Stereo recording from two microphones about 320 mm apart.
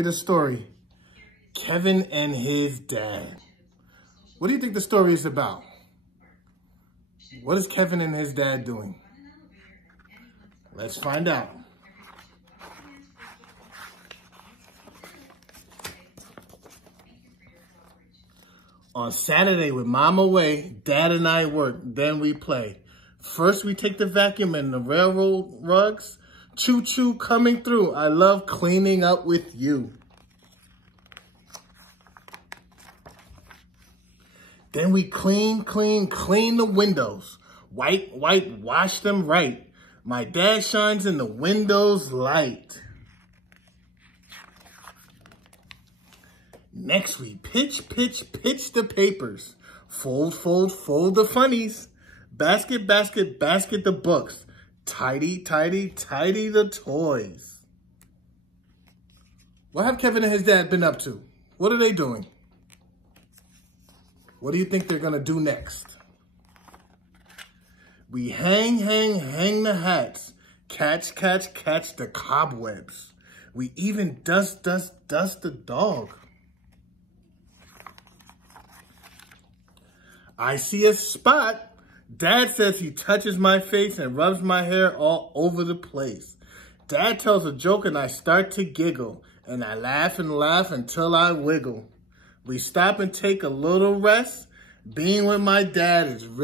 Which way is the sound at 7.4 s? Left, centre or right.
Centre.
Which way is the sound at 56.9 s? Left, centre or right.
Centre.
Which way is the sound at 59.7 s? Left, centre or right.
Centre.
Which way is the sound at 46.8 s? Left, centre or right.
Centre.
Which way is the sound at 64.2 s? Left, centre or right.
Centre.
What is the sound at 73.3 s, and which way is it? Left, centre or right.
Speech, centre.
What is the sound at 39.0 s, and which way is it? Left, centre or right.
Speech, centre.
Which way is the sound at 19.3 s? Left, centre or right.
Centre.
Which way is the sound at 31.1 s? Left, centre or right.
Centre.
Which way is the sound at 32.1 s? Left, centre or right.
Centre.